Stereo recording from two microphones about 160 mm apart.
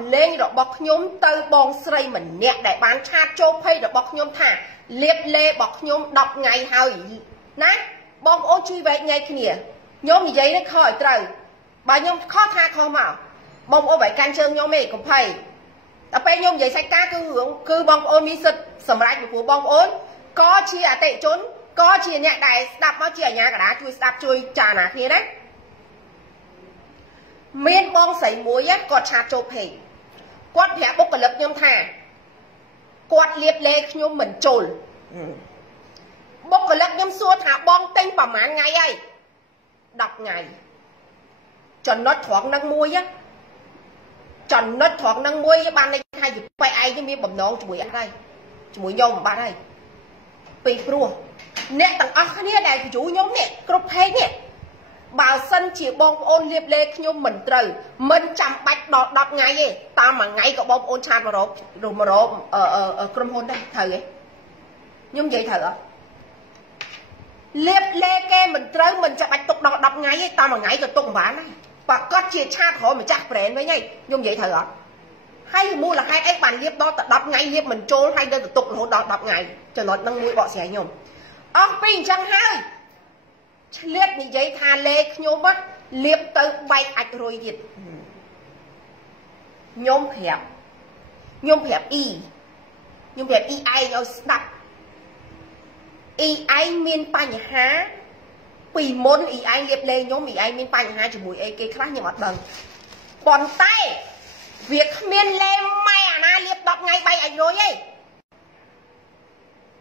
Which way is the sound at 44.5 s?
20° right (ahead or behind).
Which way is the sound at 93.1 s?
20° right (ahead or behind).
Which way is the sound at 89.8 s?
15° right (ahead or behind).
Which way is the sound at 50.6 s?
20° right (ahead or behind).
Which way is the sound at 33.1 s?
20° right (ahead or behind).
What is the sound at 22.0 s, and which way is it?
A woman's voice, 20° right (ahead or behind).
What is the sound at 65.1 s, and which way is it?
A woman's voice, 20° right (ahead or behind).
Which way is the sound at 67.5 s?
20° right (ahead or behind).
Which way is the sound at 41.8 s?
20° right (ahead or behind).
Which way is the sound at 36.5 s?
20° right (ahead or behind).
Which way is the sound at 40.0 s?
20° right (ahead or behind).